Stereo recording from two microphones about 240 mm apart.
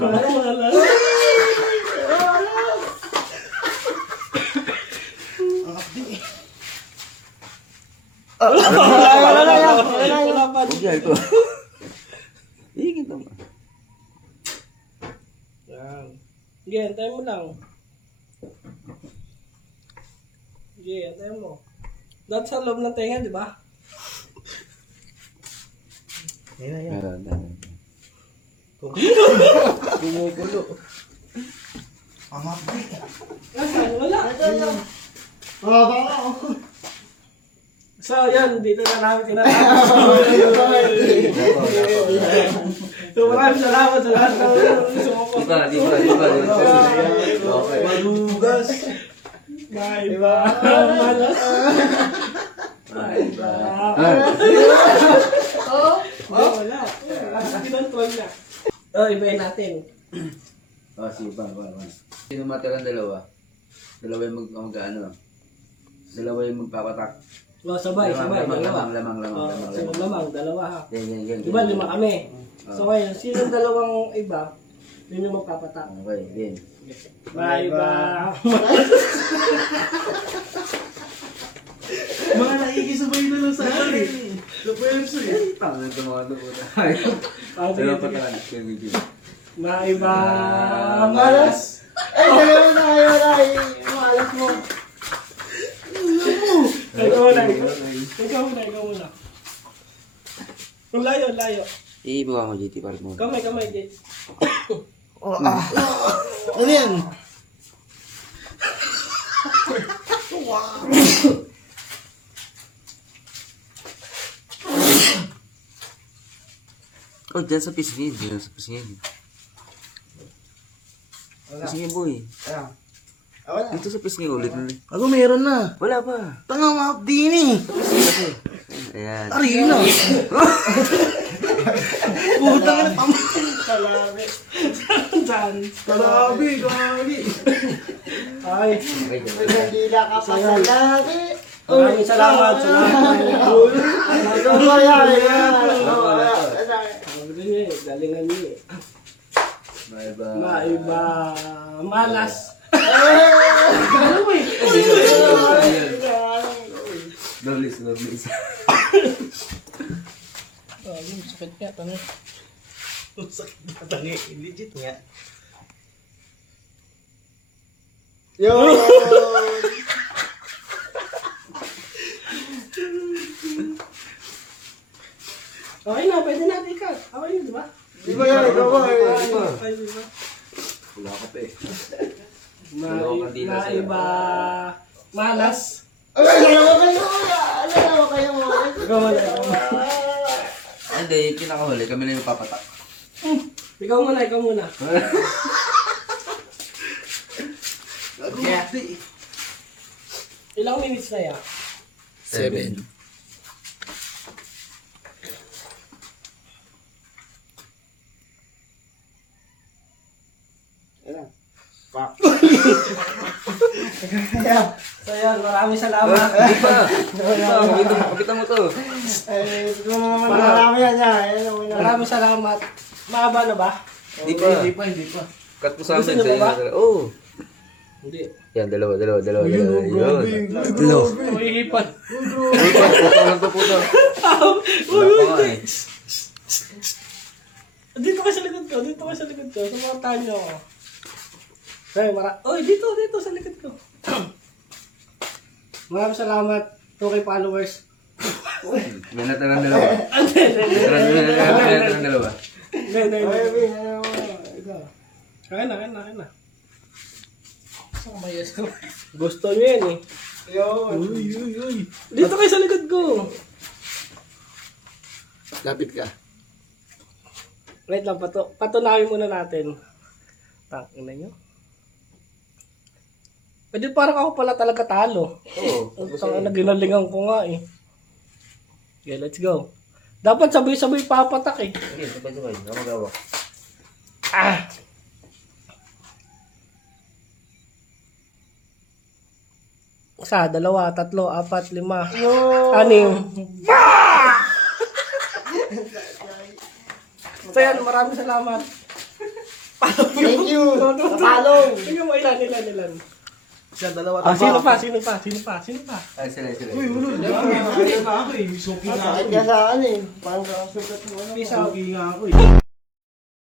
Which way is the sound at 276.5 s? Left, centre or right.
Centre.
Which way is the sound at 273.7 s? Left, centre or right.
Centre.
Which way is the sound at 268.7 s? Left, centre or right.
Centre.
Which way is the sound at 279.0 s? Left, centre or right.
Centre.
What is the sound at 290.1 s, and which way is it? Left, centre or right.
Speech, centre.